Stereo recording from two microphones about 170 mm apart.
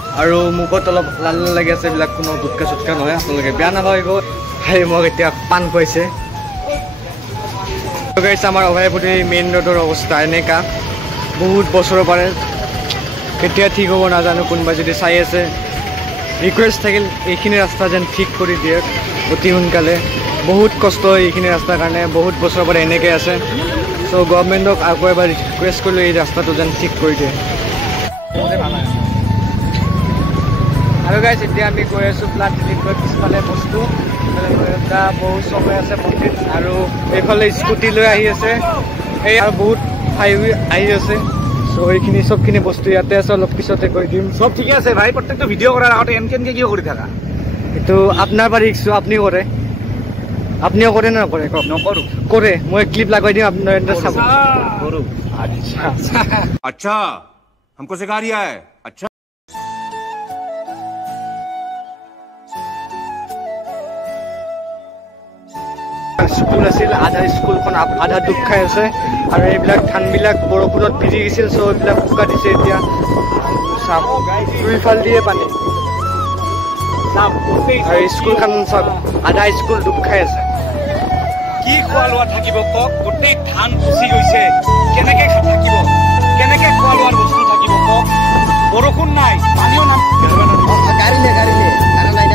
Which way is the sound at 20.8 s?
10° right (ahead or behind).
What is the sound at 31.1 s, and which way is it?
Speech, centre (ahead or behind).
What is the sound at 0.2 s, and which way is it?
A man's voice, centre (ahead or behind).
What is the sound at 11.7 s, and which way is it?
Speech, centre (ahead or behind).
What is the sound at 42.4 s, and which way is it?
Speech, centre (ahead or behind).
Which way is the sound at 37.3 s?
5° left (ahead or behind).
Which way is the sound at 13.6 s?
15° right (ahead or behind).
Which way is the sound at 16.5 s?
5° right (ahead or behind).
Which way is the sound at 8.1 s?
10° right (ahead or behind).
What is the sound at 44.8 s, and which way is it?
Speech, 15° right (ahead or behind).